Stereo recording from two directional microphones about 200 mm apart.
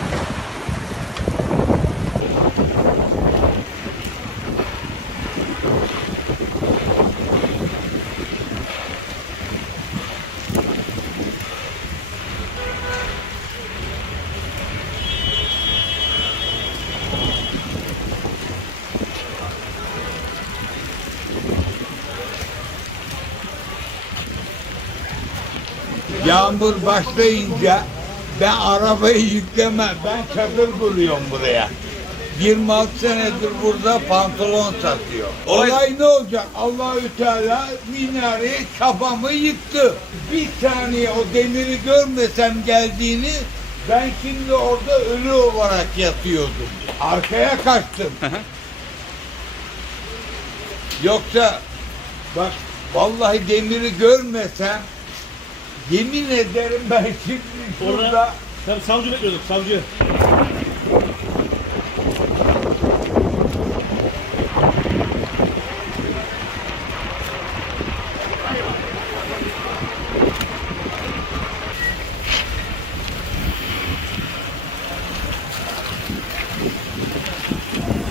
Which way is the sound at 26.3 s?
30° right (ahead or behind).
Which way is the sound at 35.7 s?
30° right (ahead or behind).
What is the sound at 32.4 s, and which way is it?
Speech, 35° right (ahead or behind).